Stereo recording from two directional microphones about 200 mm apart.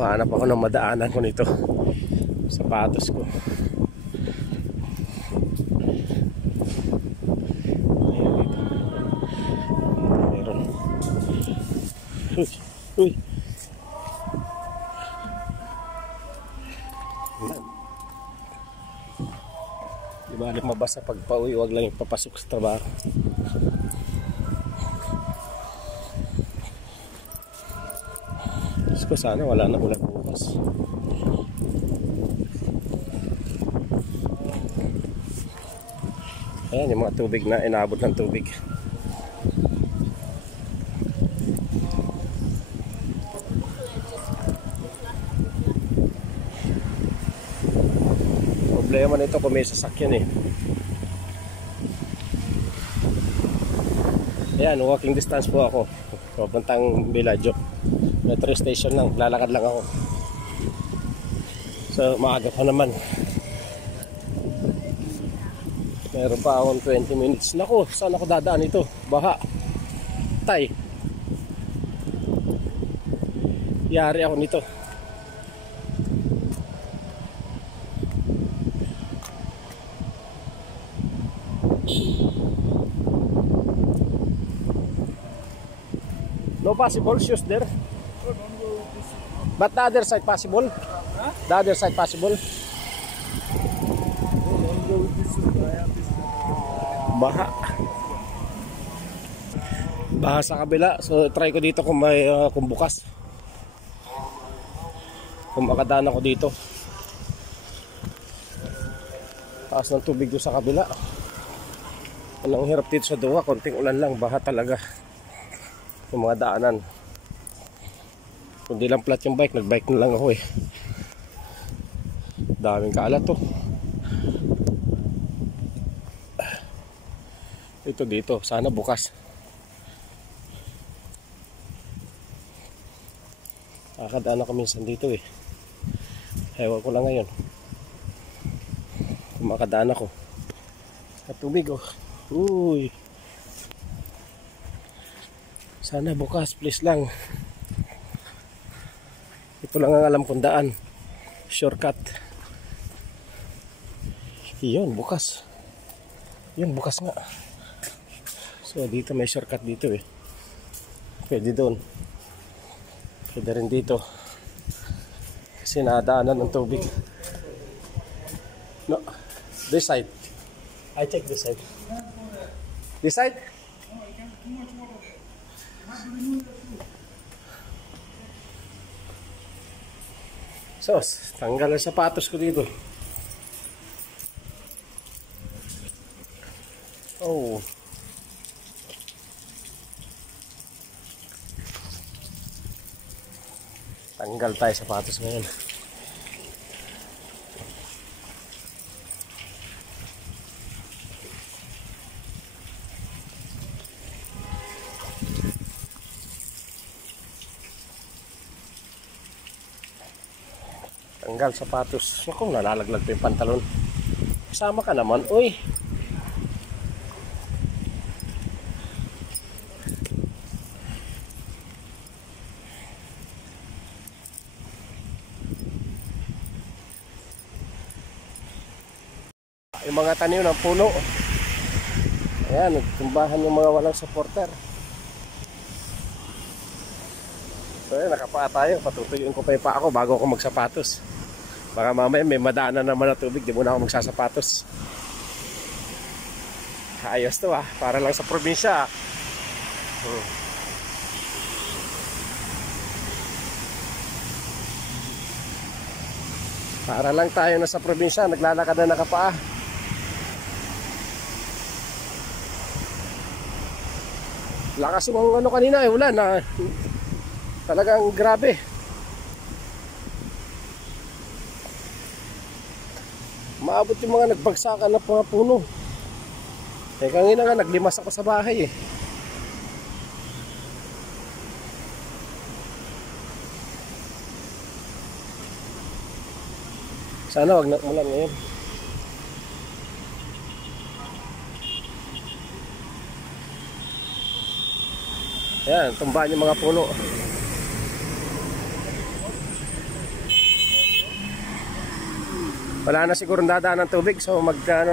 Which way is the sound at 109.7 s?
40° left (ahead or behind).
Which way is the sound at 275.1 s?
15° left (ahead or behind).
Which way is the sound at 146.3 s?
30° left (ahead or behind).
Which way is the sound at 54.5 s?
25° left (ahead or behind).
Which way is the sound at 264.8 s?
15° left (ahead or behind).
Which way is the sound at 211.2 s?
Centre (ahead or behind).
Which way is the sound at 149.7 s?
15° left (ahead or behind).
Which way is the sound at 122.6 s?
30° left (ahead or behind).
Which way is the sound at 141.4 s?
15° left (ahead or behind).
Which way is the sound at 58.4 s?
35° left (ahead or behind).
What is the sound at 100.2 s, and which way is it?
Speech, 30° left (ahead or behind).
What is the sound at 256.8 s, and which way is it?
Speech, 20° left (ahead or behind).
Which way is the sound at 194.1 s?
15° left (ahead or behind).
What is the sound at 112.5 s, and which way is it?
Speech, 20° left (ahead or behind).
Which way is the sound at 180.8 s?
15° left (ahead or behind).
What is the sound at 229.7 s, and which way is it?
Hiss, centre (ahead or behind).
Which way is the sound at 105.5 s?
30° left (ahead or behind).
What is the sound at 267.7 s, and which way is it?
Speech, 15° left (ahead or behind).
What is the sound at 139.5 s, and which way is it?
Speech, 30° left (ahead or behind).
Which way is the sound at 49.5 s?
10° left (ahead or behind).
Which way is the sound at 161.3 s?
35° left (ahead or behind).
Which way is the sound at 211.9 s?
15° left (ahead or behind).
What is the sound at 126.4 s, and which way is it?
Hiccup, 40° left (ahead or behind).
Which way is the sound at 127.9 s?
25° left (ahead or behind).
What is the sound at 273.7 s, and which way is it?
Speech, 20° left (ahead or behind).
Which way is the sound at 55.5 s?
40° left (ahead or behind).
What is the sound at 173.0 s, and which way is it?
Speech, 15° left (ahead or behind).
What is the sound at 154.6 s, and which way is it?
Speech, 30° left (ahead or behind).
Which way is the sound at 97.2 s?
15° left (ahead or behind).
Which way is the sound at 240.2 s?
25° left (ahead or behind).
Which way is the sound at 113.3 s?
5° right (ahead or behind).